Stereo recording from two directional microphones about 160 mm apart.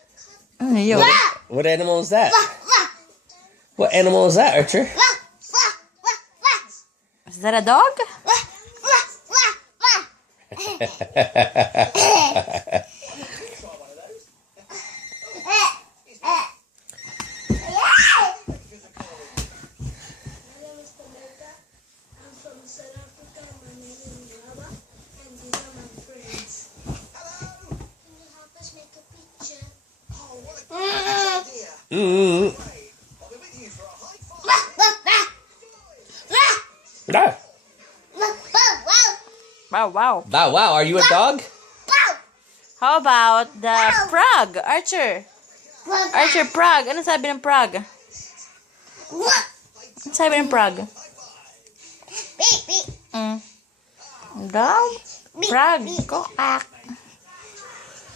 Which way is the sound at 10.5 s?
15° right (ahead or behind).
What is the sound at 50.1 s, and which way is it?
A woman's voice, 10° left (ahead or behind).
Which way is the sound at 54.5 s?
20° left (ahead or behind).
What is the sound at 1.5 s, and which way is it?
Speech, 15° right (ahead or behind).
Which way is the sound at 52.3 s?
60° right (ahead or behind).